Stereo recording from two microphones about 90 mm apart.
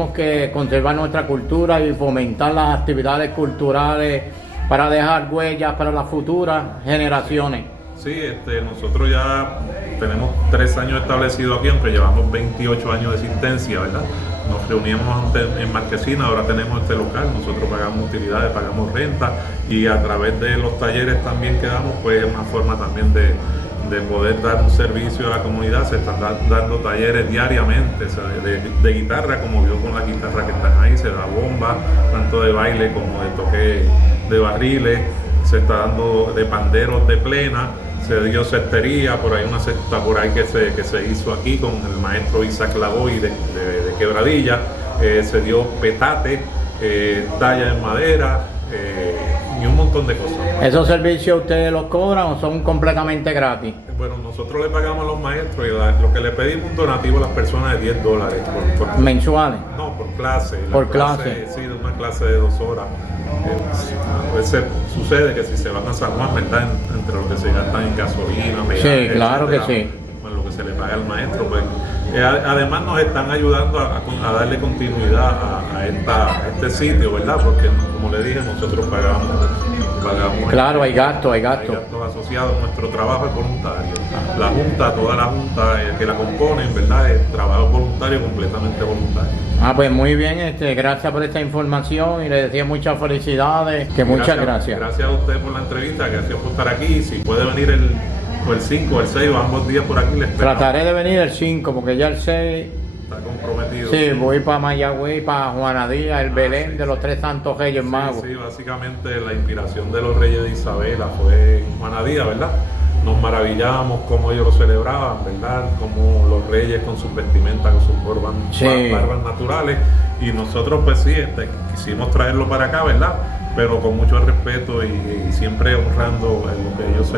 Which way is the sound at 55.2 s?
20° left (ahead or behind).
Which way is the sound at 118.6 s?
25° left (ahead or behind).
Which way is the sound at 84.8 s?
25° left (ahead or behind).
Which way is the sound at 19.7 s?
15° left (ahead or behind).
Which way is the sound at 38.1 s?
20° left (ahead or behind).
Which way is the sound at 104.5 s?
20° right (ahead or behind).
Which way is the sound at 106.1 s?
30° left (ahead or behind).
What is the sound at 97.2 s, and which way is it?
A man's voice, 20° left (ahead or behind).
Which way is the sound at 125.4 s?
20° left (ahead or behind).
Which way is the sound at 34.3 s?
20° left (ahead or behind).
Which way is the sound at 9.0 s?
15° left (ahead or behind).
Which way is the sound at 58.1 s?
20° left (ahead or behind).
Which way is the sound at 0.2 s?
15° left (ahead or behind).